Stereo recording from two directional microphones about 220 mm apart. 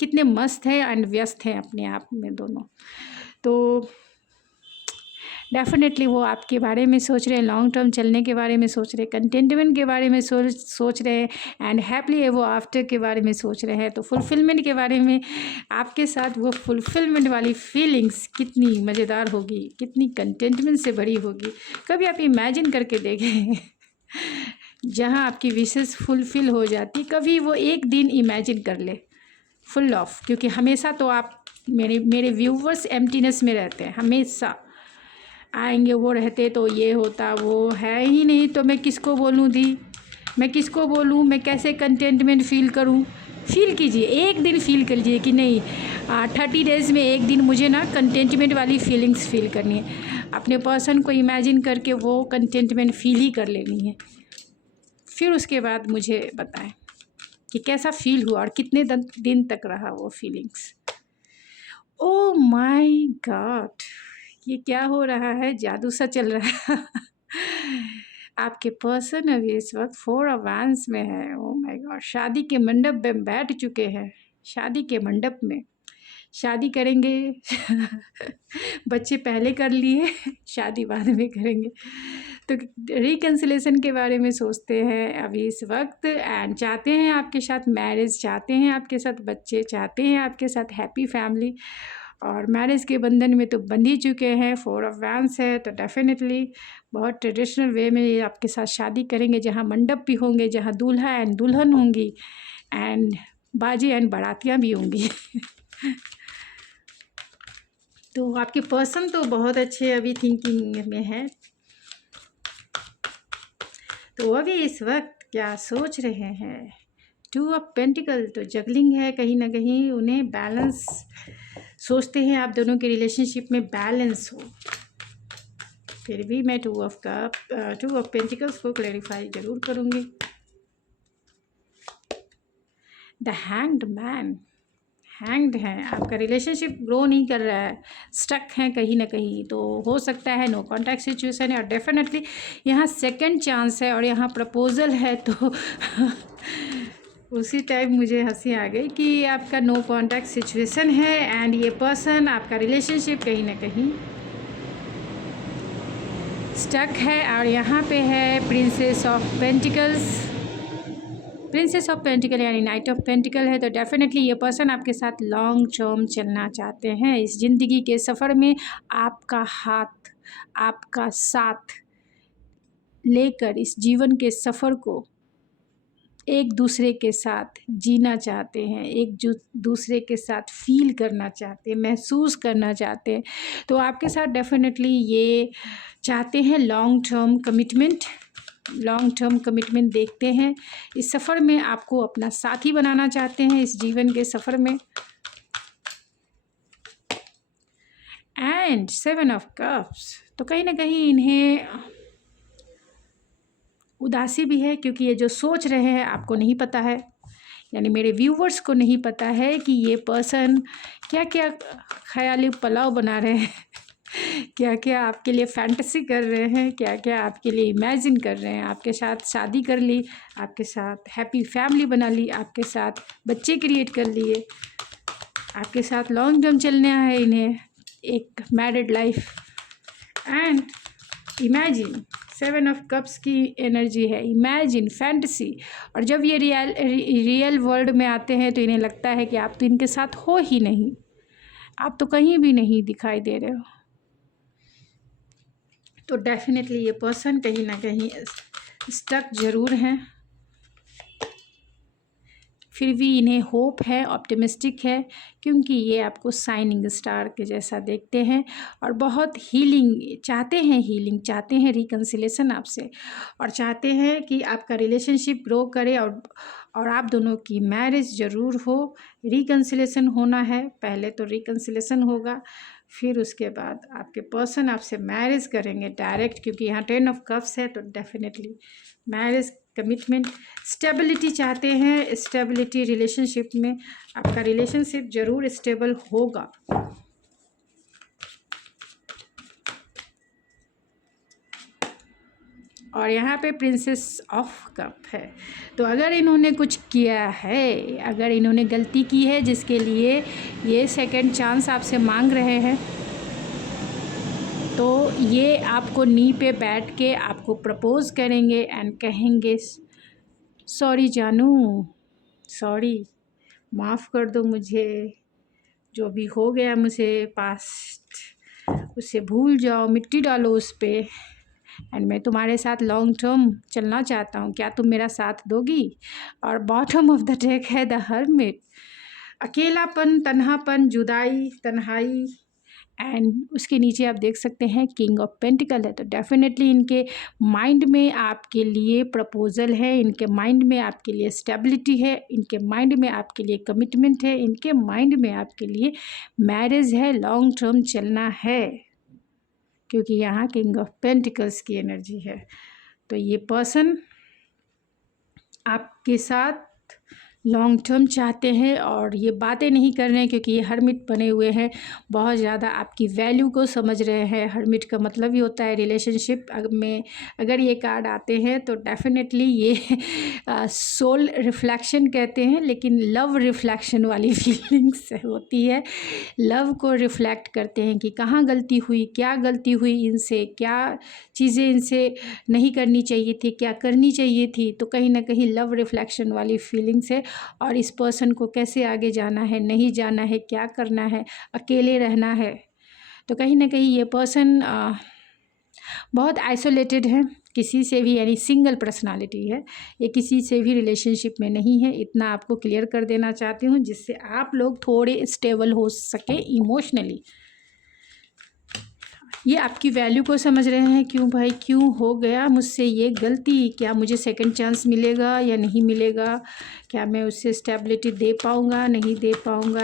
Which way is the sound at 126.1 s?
50° left (ahead or behind).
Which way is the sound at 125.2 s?
20° left (ahead or behind).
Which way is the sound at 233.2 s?
50° left (ahead or behind).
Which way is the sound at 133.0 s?
50° left (ahead or behind).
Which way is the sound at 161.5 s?
50° left (ahead or behind).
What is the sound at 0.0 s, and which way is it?
Speech, 45° left (ahead or behind).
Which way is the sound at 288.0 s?
20° left (ahead or behind).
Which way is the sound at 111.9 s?
25° left (ahead or behind).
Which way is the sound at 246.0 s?
50° left (ahead or behind).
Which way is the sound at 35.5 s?
50° left (ahead or behind).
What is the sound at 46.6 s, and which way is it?
A woman's voice, 50° left (ahead or behind).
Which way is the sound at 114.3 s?
50° left (ahead or behind).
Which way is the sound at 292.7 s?
50° left (ahead or behind).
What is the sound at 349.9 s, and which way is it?
Speech, 45° left (ahead or behind).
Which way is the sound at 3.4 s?
50° left (ahead or behind).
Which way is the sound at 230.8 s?
25° left (ahead or behind).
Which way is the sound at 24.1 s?
50° left (ahead or behind).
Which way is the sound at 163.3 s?
50° left (ahead or behind).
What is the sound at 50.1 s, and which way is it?
A woman's voice, 50° left (ahead or behind).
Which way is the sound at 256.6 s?
50° left (ahead or behind).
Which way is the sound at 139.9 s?
50° left (ahead or behind).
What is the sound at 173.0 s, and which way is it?
Speech, 50° left (ahead or behind).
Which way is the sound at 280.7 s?
50° left (ahead or behind).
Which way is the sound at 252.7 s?
50° left (ahead or behind).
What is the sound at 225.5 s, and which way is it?
Speech, 50° left (ahead or behind).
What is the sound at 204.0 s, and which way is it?
A woman's voice, 50° left (ahead or behind).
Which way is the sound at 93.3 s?
45° left (ahead or behind).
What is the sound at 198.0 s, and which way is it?
A woman's voice, 50° left (ahead or behind).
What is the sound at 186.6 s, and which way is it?
A woman's voice, 50° left (ahead or behind).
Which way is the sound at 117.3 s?
50° left (ahead or behind).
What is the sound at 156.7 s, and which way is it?
A woman's voice, 50° left (ahead or behind).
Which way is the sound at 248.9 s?
50° left (ahead or behind).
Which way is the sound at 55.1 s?
50° left (ahead or behind).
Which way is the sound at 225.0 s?
20° left (ahead or behind).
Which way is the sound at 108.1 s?
50° left (ahead or behind).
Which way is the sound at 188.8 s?
50° left (ahead or behind).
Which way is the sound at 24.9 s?
50° left (ahead or behind).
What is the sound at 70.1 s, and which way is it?
Speech, 50° left (ahead or behind).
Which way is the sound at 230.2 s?
50° left (ahead or behind).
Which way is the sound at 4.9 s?
50° left (ahead or behind).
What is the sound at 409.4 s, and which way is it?
Speech, 50° left (ahead or behind).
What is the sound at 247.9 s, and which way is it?
Typing, 20° left (ahead or behind).